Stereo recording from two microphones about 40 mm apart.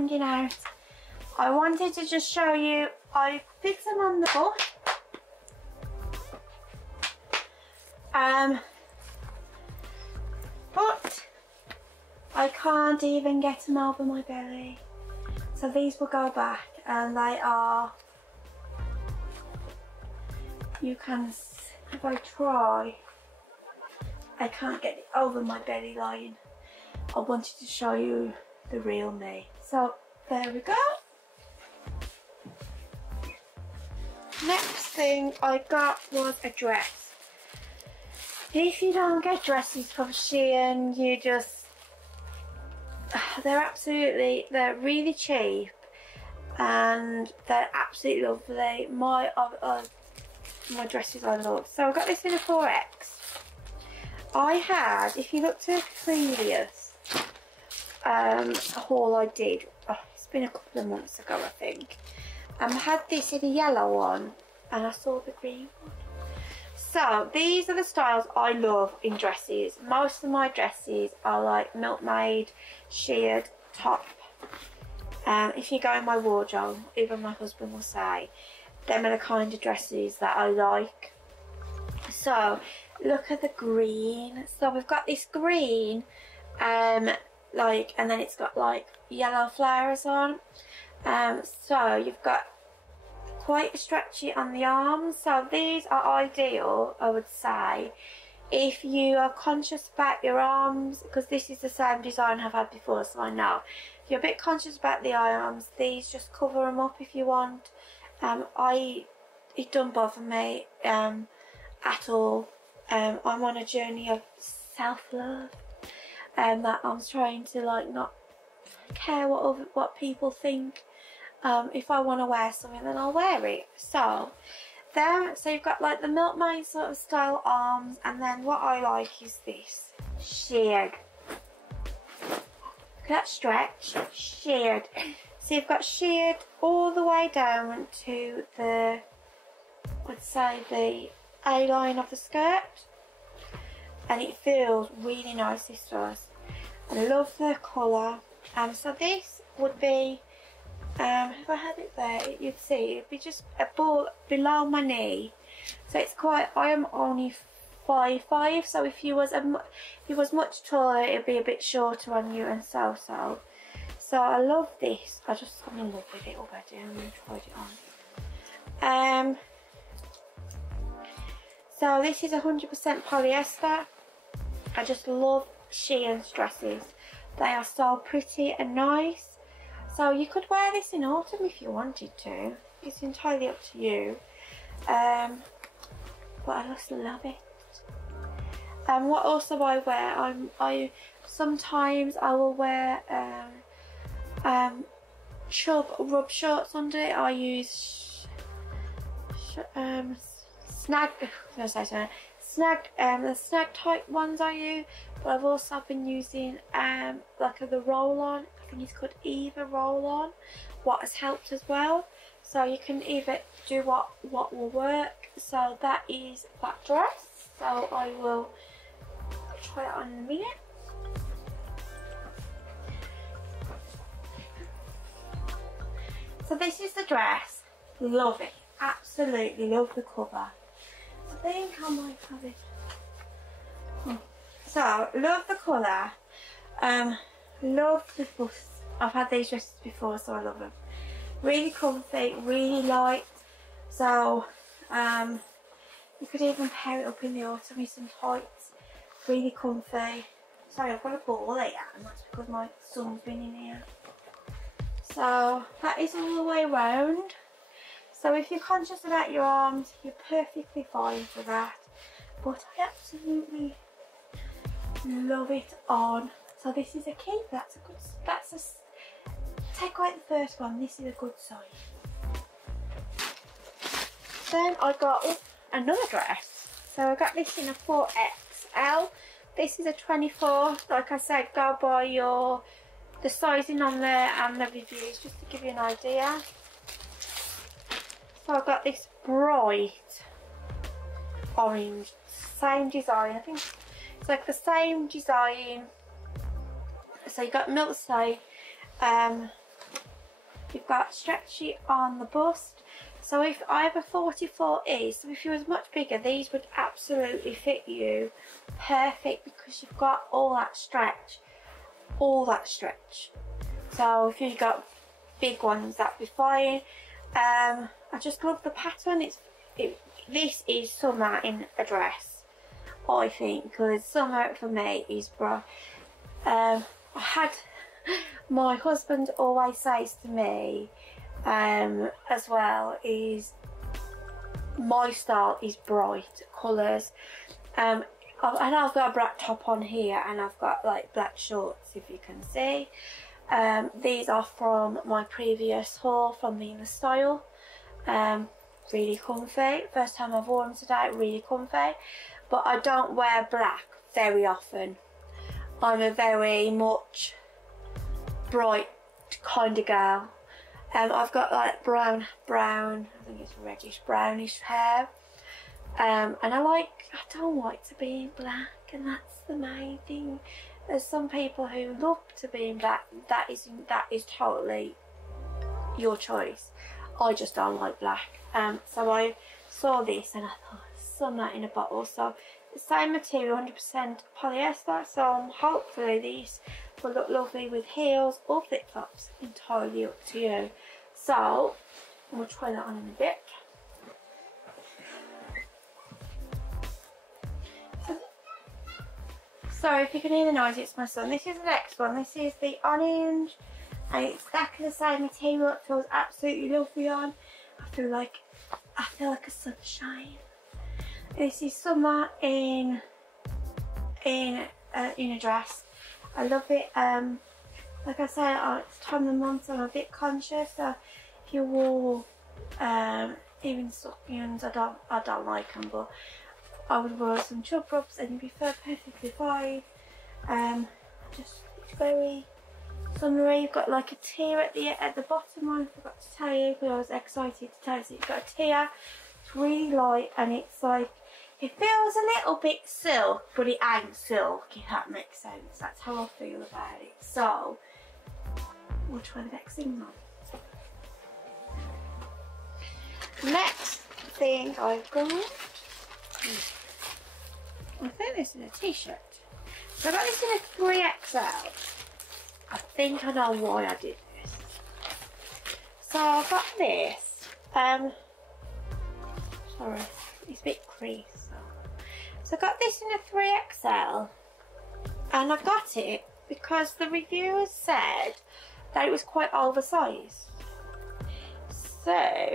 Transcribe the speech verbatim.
hanging out. I wanted to just show you, I fit them on the foot. Um, but I can't even get them over my belly. So these will go back, and they are, you can, if I try, I can't get it over my belly line. I wanted to show you the real me. So there we go. Next thing I got was a dress. If you don't get dresses from Shein, you just, they're absolutely, they're really cheap and they're absolutely lovely. My, uh, uh, my dresses I love. So I got this in a four X. I had, if you look to the previous um, haul I did, oh, it's been a couple of months ago I think, um, I had this in a yellow one and I saw the green one. So these are the styles I love in dresses. Most of my dresses are like Milkmaid, sheared top. Um, if you go in my wardrobe, even my husband will say, them are the kind of dresses that I like. So look at the green. So we've got this green, um, like, and then it's got like yellow flowers on. Um, so you've got quite stretchy on the arms. So these are ideal, I would say, if you are conscious about your arms, because this is the same design I've had before, so I know. If you're a bit conscious about the arms, these just cover them up if you want. Um, I, it don't bother me um, at all. Um, I'm on a journey of self-love, and um, that I'm trying to like not care what other, what people think. Um, if I want to wear something, then I'll wear it. So there, so you've got like the Milkmaid sort of style arms, and then what I like is this sheared. Look at that stretch, sheared. So you've got sheared all the way down to the, I'd say the A-line of the skirt, and it feels really nice, this does. I love the colour. Um, so this would be, um, if I had it there, you'd see it'd be just a ball below my knee. So it's quite, I am only five five, so if you was a, if you was much taller, it'd be a bit shorter on you, and so so. So I love this. I just, I'm in love with it already. I'm going to try it on. Um, so this is one hundred percent polyester. I just love Shein's dresses. They are so pretty and nice. So you could wear this in autumn if you wanted to. It's entirely up to you. Um, but I just love it. And um, what also I wear, I'm, I sometimes I will wear um, um, Chub rub shorts under it. I use sh sh um, snag. I say sorry, snag. Um, the snag type ones I use. But I've also been using um, like a, the roll-on. I think it's called Eva roll-on. What has helped as well. So you can either do what what will work. So that is that dress. So I will try it on in a minute. So this is the dress. Love it. Absolutely love the cover. I think I might have it. Hmm. So love the colour. Um, love the bust. I've had these dresses before, so I love them. Really comfy, really light. So um, you could even pair it up in the autumn with some tights. Really comfy. Sorry, I've got a ball here, and that's because my son's been in here. So that is all the way round. So if you're conscious about your arms, you're perfectly fine for that. But I absolutely love it on. So this is a key. That's a good. That's a. Take away the first one. This is a good sign. Then I got oh, another dress. So I got this in a four X L. This is a twenty-four. Like I said, go by your the sizing on there and the reviews just to give you an idea. So I got this bright orange, same design. I think it's like the same design. So you got milk side. Um, you've got stretchy on the bust. So if I have a forty-four E, so if you was much bigger, these would absolutely fit you perfect because you've got all that stretch, all that stretch. So if you've got big ones, that'd be fine. Um, I just love the pattern. It's it, this is summer in a dress, I think, because summer for me is bright. Um, I had my husband always says to me. Um, as well is my style is bright colours, um, and I've got a black top on here and I've got like black shorts if you can see. Um, these are from my previous haul from Mina Style. Um, really comfy. First time I've worn them today, really comfy. But I don't wear black very often. I'm a very much bright kind of girl. Um, I've got like brown, brown, I think it's reddish, brownish hair. Um, and I like, I don't like to be in black, and that's the main thing. There's some people who love to be in black. That is, that is totally your choice. I just don't like black. Um, so I saw this and I thought, summer in a bottle. So the same material, one hundred percent polyester. So um, hopefully these will look lovely with heels or flip flops, entirely up to you. So we'll try that on in a bit. So, sorry if you can hear the noise, it's my son. This is the next one. This is the orange, and it's exactly the same material. It feels absolutely lovely on. I feel like I feel like a sunshine. This is summer in in uh, in a dress. I love it. Um, like I said, uh, it's time of the month, so I'm a bit conscious. So if you wore um, even stockings, I don't, I don't like them, but I would wear some chub rubs and you'd be perfectly fine. Um, just it's very summery. You've got like a tier at the at the bottom. I forgot to tell you because I was excited to tell you. So you've got a tier. It's really light and it's like. It feels a little bit silk, but it ain't silk, if that makes sense. That's how I feel about it. So, we'll try the next thing on. Next thing I've got, I think this is a t-shirt. So I got this in a three X L. I think I know why I did this. So I got this. Um, sorry, it's a bit creased. So I got this in a three X L, and I got it because the reviewers said that it was quite oversized. So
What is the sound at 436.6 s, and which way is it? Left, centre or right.
A woman's voice, right.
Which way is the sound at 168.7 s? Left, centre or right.
Right.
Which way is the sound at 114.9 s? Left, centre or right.
Right.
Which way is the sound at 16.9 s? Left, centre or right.
Right.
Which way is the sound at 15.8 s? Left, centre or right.
Right.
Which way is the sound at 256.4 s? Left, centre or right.
Right.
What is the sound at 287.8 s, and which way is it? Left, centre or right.
Walk, centre.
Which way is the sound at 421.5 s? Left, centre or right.
Right.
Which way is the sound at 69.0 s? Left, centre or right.
Right.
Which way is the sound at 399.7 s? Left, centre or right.
Right.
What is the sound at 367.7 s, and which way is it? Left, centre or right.
Speech, right.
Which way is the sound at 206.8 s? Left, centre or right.
Right.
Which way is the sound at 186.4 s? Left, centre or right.
Right.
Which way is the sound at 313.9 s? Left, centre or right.
Right.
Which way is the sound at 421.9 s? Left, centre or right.
Right.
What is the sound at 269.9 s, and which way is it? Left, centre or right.
Speech, right.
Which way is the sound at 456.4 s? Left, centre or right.
Right.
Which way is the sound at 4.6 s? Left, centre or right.
Right.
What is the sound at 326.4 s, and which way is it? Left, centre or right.
Speech, right.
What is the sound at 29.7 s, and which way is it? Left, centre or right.
Speech, right.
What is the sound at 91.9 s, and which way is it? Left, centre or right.
Speech, right.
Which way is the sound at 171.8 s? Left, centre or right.
Right.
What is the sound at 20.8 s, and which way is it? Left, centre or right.
Speech, right.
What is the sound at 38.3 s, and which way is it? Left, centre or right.
Speech, right.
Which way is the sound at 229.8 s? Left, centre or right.
Right.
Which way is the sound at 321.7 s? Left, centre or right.
Right.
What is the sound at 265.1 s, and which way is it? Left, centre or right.
A woman's voice, right.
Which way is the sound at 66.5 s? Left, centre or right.
Right.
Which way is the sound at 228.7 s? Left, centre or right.
Right.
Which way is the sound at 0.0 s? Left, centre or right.
Right.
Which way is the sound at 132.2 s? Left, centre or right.
Right.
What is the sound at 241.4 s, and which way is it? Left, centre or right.
A woman's voice, right.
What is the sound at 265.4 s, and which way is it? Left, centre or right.
Speech, right.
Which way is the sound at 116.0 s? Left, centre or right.
Right.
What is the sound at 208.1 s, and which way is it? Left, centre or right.
Speech, right.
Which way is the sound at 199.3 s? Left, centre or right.
Right.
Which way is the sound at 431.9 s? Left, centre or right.
Right.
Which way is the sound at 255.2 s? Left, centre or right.
Right.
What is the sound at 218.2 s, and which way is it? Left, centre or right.
Speech, right.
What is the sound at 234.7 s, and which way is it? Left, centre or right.
Speech, right.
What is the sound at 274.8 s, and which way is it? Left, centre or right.
Speech, centre.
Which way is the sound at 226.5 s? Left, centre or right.
Right.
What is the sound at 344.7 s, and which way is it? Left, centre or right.
Speech, right.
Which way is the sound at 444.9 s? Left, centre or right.
Right.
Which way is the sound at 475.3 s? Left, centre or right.
Right.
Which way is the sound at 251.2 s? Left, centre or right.
Right.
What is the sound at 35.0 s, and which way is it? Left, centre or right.
Speech, centre.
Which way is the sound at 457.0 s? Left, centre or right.
Right.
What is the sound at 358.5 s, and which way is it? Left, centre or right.
Speech, right.